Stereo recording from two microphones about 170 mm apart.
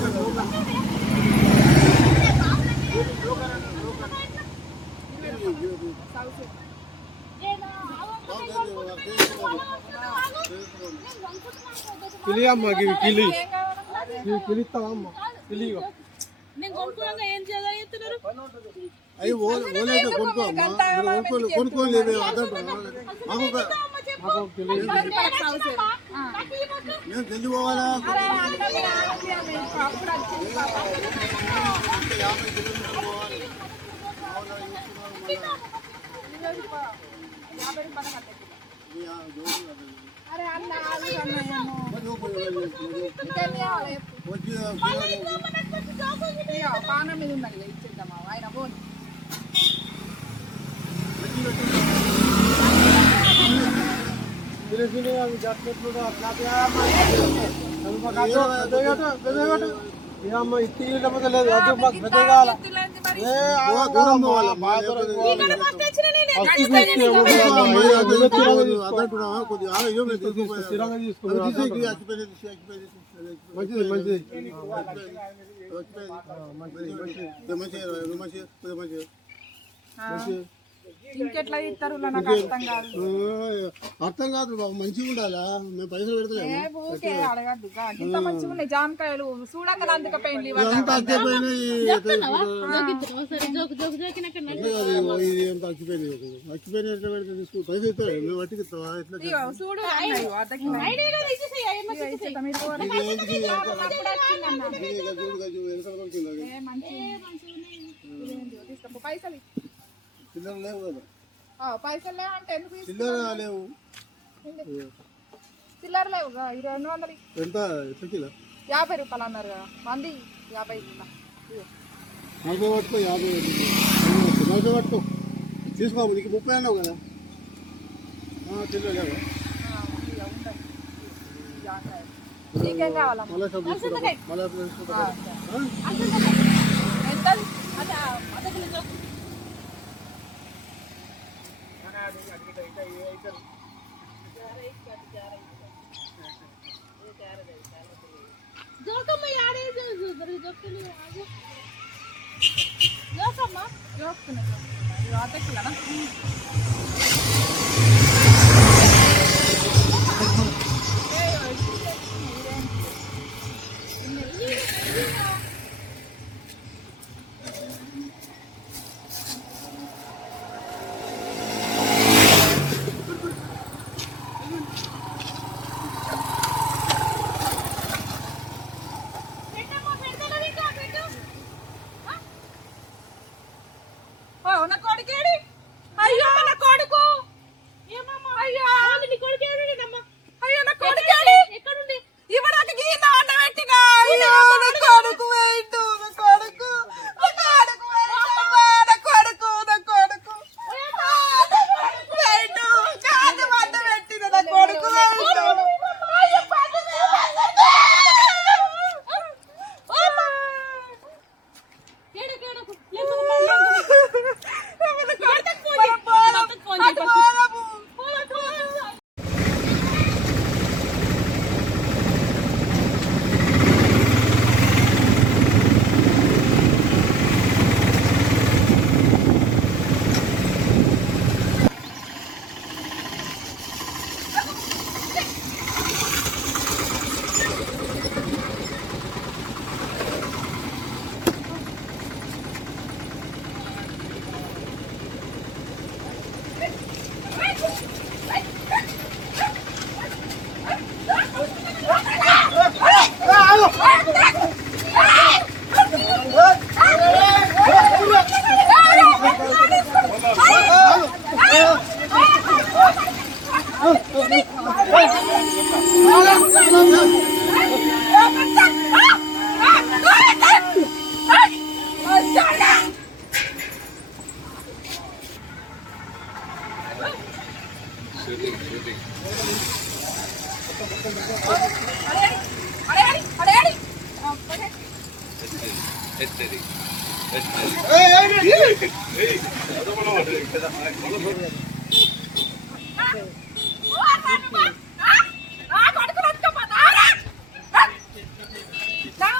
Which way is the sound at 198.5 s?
Centre (ahead or behind).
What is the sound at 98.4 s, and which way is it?
Speech, 25° left (ahead or behind).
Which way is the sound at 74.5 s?
10° left (ahead or behind).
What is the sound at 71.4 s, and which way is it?
Speech, 5° left (ahead or behind).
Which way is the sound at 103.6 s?
50° left (ahead or behind).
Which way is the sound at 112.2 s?
45° right (ahead or behind).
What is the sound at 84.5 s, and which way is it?
Speech, 60° left (ahead or behind).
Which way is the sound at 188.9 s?
50° left (ahead or behind).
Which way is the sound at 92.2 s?
50° left (ahead or behind).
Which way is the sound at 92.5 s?
35° left (ahead or behind).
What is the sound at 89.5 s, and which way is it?
Speech, 25° right (ahead or behind).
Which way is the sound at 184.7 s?
40° right (ahead or behind).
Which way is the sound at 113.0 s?
25° right (ahead or behind).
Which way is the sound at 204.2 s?
5° left (ahead or behind).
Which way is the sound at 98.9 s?
10° left (ahead or behind).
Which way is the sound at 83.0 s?
45° left (ahead or behind).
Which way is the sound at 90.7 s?
45° right (ahead or behind).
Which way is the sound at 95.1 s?
50° left (ahead or behind).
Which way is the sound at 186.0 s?
35° right (ahead or behind).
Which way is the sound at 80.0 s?
5° right (ahead or behind).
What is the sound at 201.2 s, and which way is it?
Laughter, 10° right (ahead or behind).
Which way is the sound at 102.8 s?
40° left (ahead or behind).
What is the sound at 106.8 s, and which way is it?
Speech, 60° left (ahead or behind).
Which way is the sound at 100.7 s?
15° left (ahead or behind).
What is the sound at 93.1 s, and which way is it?
Speech, 55° left (ahead or behind).